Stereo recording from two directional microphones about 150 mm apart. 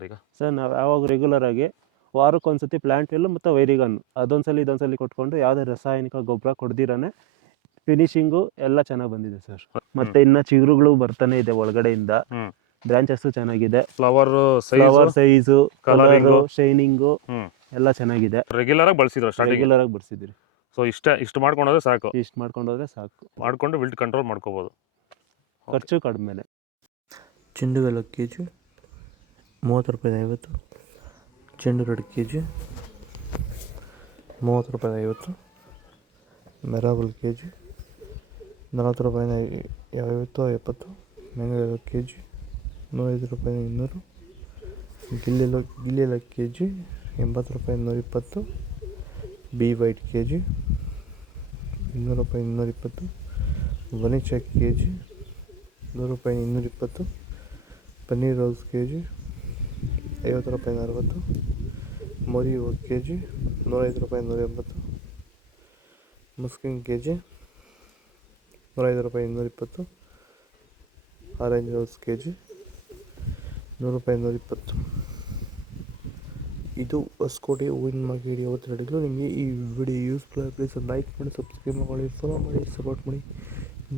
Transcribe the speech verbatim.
ಈಗ ಸರ್ ನಾವು ಯಾವಾಗ ರೆಗ್ಯುಲರ್ ಆಗಿ ವಾರಕ್ಕೊಂದ್ಸತಿ ಪ್ಲಾಂಟ್ ವೆಲ್ ಮತ್ತು ವೈರಿಗನ್ ಅದೊಂದ್ಸಲಿ ಇದೊಂದ್ಸಲಿ ಕೊಟ್ಕೊಂಡು ಯಾವುದೇ ರಾಸಾಯನಿಕ ಗೊಬ್ಬರ ಕೊಡ್ದಿರಾನೆ ಫಿನಿಶಿಂಗು ಎಲ್ಲ ಚೆನ್ನಾಗಿ ಬಂದಿದೆ ಸರ್. ಮತ್ತೆ ಇನ್ನ ಚಿಗುರುಗಳು ಬರ್ತಾನೆ ಇದೆ ಒಳಗಡೆಯಿಂದ, ಬ್ರಾಂಚಸ್ ಚೆನ್ನಾಗಿದೆ, flower flower size, colouring, shining ಎಲ್ಲ ಚೆನ್ನಾಗಿದೆ. ರೆಗ್ಯುಲರ್ ಆಗಿ ಬಳಸಿದ್ರು ರೆಗ್ಯುಲರ್ ಆಗಿ ಬಳಸಿದ್ರಿ. ಸೊ ಇಷ್ಟ ಇಷ್ಟು ಮಾಡ್ಕೊಂಡೋದ್ರೆ ಸಾಕು, ಇಷ್ಟು ಮಾಡ್ಕೊಂಡೋದ್ರೆ ಸಾಕು, ಮಾಡ್ಕೊಂಡು ವಿಲ್ಟ್ ಕಂಟ್ರೋಲ್ ಮಾಡ್ಕೋಬಹುದು, ಖರ್ಚು ಕಡಿಮೆ. ಚೆಂಡುವೆಲ್ಲ ಕೆ ಜಿ ಮೂವತ್ತು ರೂಪಾಯಿದ ಐವತ್ತು, ಚೆಂಡು ಎರಡು ಕೆ ಜಿ ಮೂವತ್ತು ರೂಪಾಯಿದ ಐವತ್ತು, ಮೆರಾಬಲ್ ಕೆ ಜಿ ನಲ್ವತ್ತು ರೂಪಾಯಿನ ಐವತ್ತು ಎಪ್ಪತ್ತು, ಮೆಂಗಲ್ ಕೆ ಜಿ ನೂರೈದು ರೂಪಾಯಿನ ಇನ್ನೂರು, ಗಿಲ್ಲೆಲ್ಲ ಗಿಲ್ಲೆಲ್ಲ ಕೆ ಜಿ ಎಂಬತ್ತು ರೂಪಾಯಿ ನೂರ ಇಪ್ಪತ್ತು, ಬಿ ವೈಟ್ ಕೆ ಜಿ ಇನ್ನೂರು ರೂಪಾಯಿ ಇನ್ನೂರ ಇಪ್ಪತ್ತು, ವನಿಚಾ ಕೆ ಜಿ ನೂರು ರೂಪಾಯಿ ಇನ್ನೂರ ಇಪ್ಪತ್ತು, ಪನ್ನೀರ್ ರೋಸ್ ಕೆ ಜಿ ಐವತ್ತು ರೂಪಾಯಿ ಅರವತ್ತು, ಮೊರಿ ಕೆ ಜಿ ನೂರೈದು ರೂಪಾಯಿ ನೂರ ಎಂಬತ್ತು, ಮುಸ್ಕಿನ್ ಕೆ ಜಿ ನೂರೈದು ರೂಪಾಯಿ ಇನ್ನೂರ ಇಪ್ಪತ್ತು, ಆರೆಂಜ್ ರೋಸ್ ಕೆ ಜಿ ನೂರು ರೂಪಾಯಿ ನೂರ ಇಪ್ಪತ್ತು. ಇದು ಹೊಸಕೋಟೆ ಹೂವಿನ ಮಾರ್ಕೆಟ್ ಯಾವತ್ತು ನಡೆಯಲು ನಿಮಗೆ ಈ ವಿಡಿಯೋ ಯೂಸ್ಫುಲ್ ಆಗಿ ಪ್ಲೀಸ್ ಲೈಕ್ ಮಾಡಿ, ಸಬ್ಸ್ಕ್ರೈಬ್ ಮಾಡಿ, ಫಾಲೋ ಮಾಡಿ, ಸಪೋರ್ಟ್ ಮಾಡಿ.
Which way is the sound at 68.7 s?
20° right (ahead or behind).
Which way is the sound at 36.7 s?
35° right (ahead or behind).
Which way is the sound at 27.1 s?
20° right (ahead or behind).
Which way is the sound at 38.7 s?
20° right (ahead or behind).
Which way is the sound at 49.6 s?
20° right (ahead or behind).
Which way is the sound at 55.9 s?
10° right (ahead or behind).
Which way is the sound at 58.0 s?
20° right (ahead or behind).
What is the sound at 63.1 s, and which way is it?
Speech, 15° right (ahead or behind).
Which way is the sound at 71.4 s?
15° right (ahead or behind).